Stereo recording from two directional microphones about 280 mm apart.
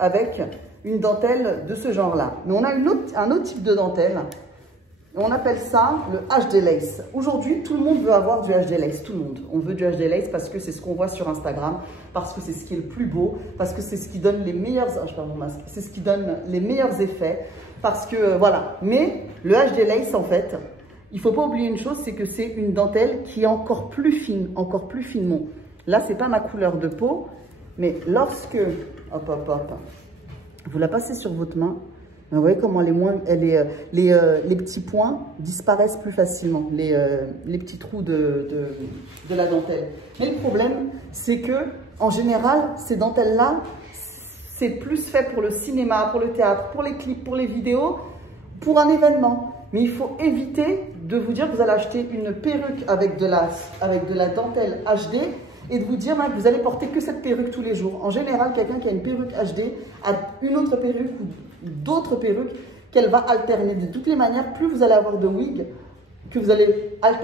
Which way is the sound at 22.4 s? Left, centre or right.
Centre.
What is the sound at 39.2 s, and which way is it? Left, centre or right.
A woman's voice, centre.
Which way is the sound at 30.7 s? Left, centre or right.
Centre.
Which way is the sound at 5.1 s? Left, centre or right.
Centre.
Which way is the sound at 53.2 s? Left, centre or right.
Centre.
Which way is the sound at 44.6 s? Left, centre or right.
Centre.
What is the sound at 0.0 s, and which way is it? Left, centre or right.
A man's voice, centre.